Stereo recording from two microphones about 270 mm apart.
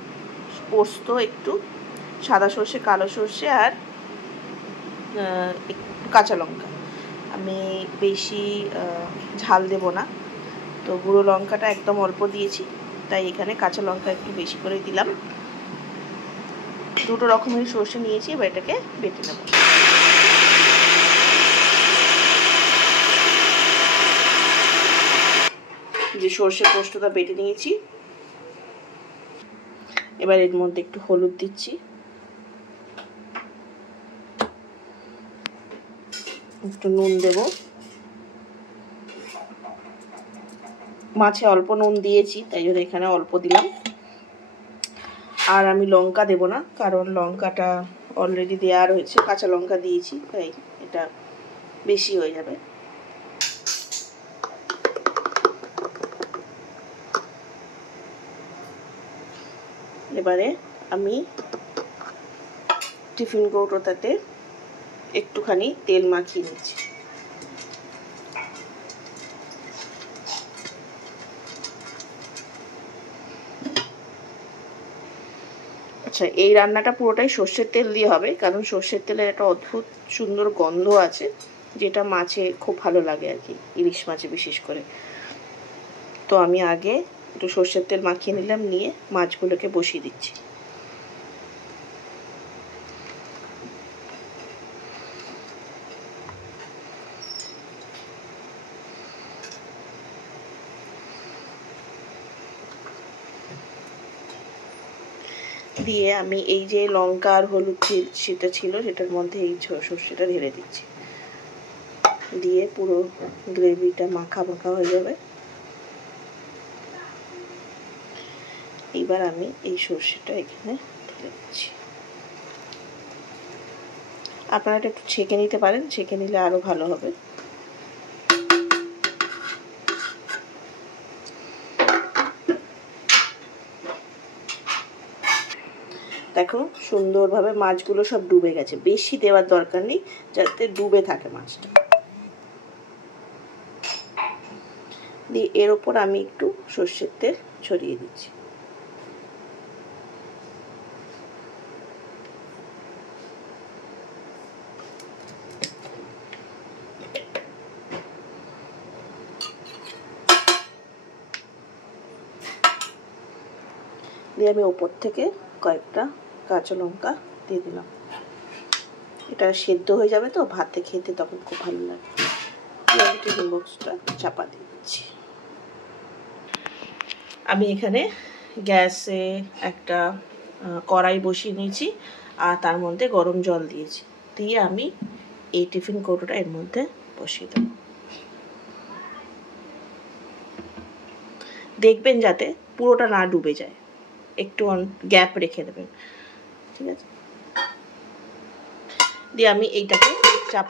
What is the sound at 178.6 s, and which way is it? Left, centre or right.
Speech, centre.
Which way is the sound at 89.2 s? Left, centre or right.
Centre.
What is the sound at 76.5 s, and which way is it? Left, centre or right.
Speech, centre.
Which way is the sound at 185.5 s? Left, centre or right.
Centre.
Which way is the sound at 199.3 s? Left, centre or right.
Centre.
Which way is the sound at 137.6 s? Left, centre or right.
Centre.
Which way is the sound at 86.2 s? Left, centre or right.
Left.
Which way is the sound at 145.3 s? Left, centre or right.
Centre.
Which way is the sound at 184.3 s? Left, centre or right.
Left.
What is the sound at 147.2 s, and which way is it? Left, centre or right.
Speech, centre.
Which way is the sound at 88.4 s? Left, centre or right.
Centre.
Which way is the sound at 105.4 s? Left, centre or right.
Centre.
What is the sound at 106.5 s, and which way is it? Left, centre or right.
Speech, centre.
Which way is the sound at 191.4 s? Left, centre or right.
Centre.